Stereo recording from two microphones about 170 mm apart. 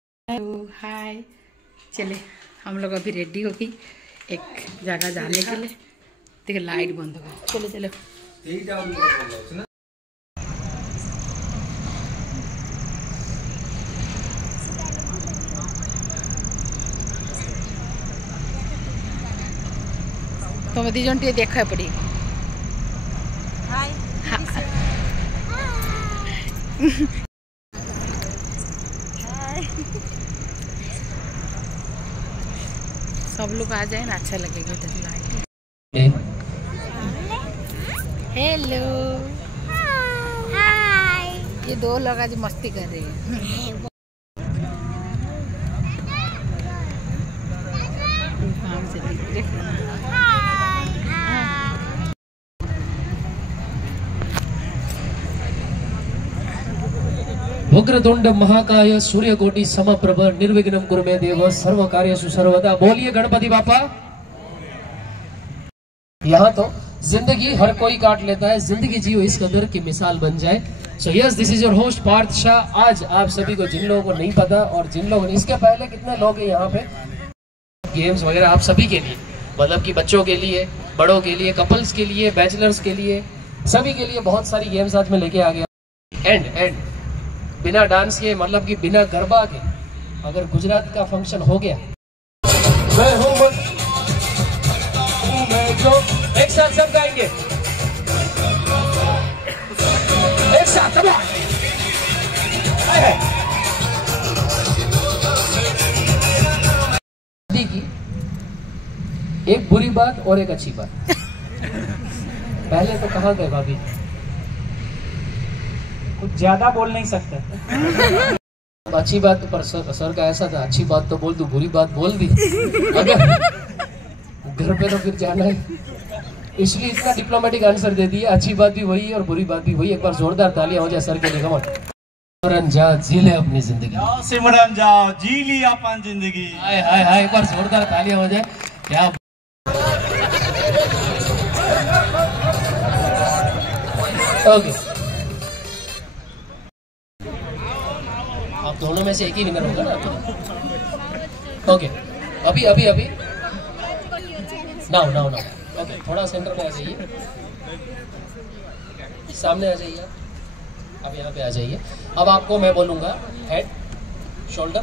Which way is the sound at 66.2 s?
15° right (ahead or behind).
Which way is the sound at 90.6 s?
40° left (ahead or behind).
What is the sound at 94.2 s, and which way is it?
Music, 90° right.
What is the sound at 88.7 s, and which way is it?
A man's voice, 80° right.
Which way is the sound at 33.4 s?
5° right (ahead or behind).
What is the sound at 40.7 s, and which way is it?
Child singing, 5° left (ahead or behind).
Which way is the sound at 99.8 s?
70° right (ahead or behind).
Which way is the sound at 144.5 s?
25° right (ahead or behind).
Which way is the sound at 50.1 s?
Centre (ahead or behind).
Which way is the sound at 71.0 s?
75° right (ahead or behind).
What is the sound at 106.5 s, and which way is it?
Music, 90° right.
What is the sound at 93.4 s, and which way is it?
Music, 70° right (ahead or behind).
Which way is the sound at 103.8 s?
25° right (ahead or behind).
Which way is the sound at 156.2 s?
40° right (ahead or behind).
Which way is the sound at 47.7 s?
60° right (ahead or behind).